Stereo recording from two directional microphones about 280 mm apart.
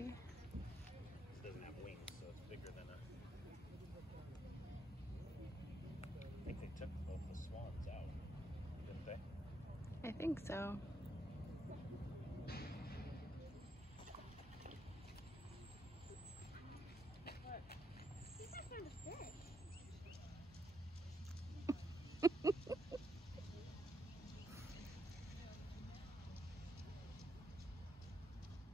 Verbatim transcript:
It doesn't have wings, so it's bigger than a... I think they took both the swans out, didn't they? I think so. What? I think I found a fish.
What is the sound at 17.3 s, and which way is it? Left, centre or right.
Vehicle, left.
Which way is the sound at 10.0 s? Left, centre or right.
Centre.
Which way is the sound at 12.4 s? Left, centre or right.
Left.